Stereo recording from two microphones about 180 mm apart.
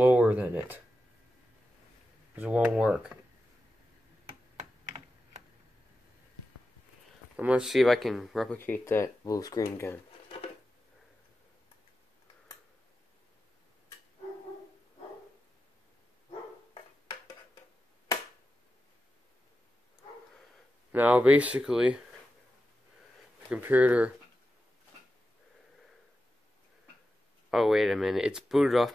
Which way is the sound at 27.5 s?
Centre (ahead or behind).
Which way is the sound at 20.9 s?
10° right (ahead or behind).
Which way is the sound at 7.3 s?
5° right (ahead or behind).